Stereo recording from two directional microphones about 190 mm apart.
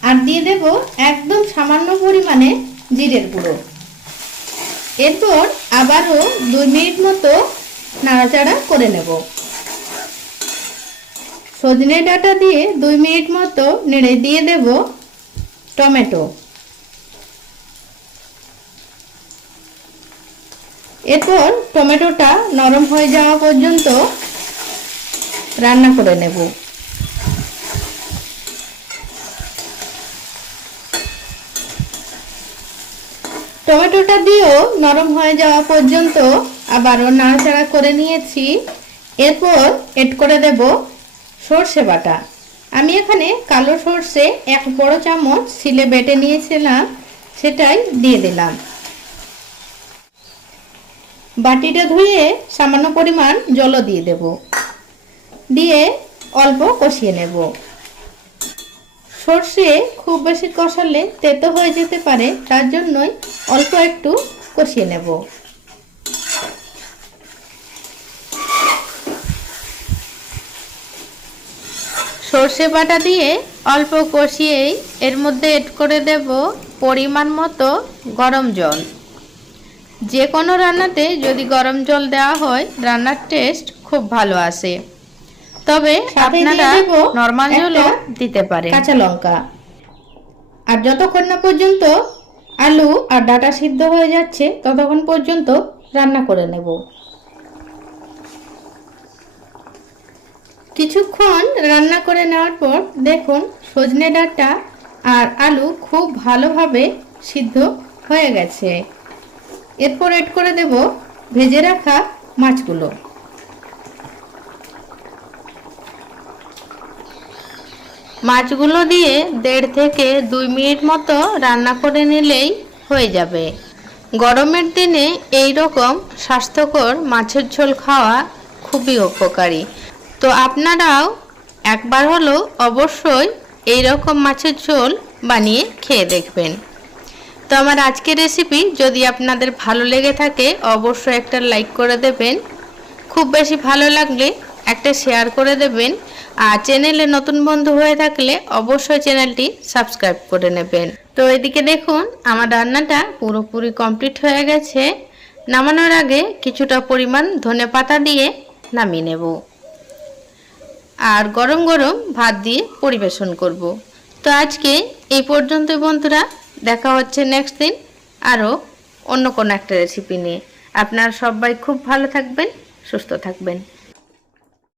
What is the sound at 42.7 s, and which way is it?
A woman's voice, 45° right (ahead or behind).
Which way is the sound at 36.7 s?
45° right (ahead or behind).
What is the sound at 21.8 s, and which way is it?
A woman's voice, 35° right (ahead or behind).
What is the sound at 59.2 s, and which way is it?
Speech, 35° right (ahead or behind).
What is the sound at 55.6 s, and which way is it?
Speech, 40° right (ahead or behind).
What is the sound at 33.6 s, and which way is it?
A woman's voice, 35° right (ahead or behind).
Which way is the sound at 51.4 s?
35° right (ahead or behind).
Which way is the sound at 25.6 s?
50° right (ahead or behind).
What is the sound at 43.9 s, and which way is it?
Speech, 40° right (ahead or behind).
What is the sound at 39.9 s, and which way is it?
A woman's voice, 40° right (ahead or behind).